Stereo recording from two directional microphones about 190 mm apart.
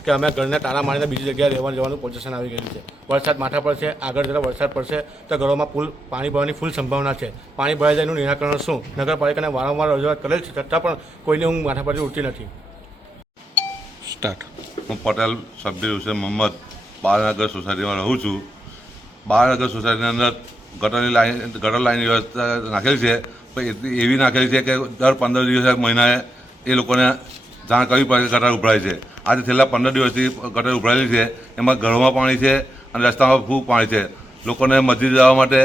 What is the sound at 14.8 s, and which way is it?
A man's voice, centre (ahead or behind).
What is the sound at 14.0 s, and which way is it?
Music, 20° right (ahead or behind).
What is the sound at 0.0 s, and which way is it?
A man's voice, centre (ahead or behind).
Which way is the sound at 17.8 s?
5° left (ahead or behind).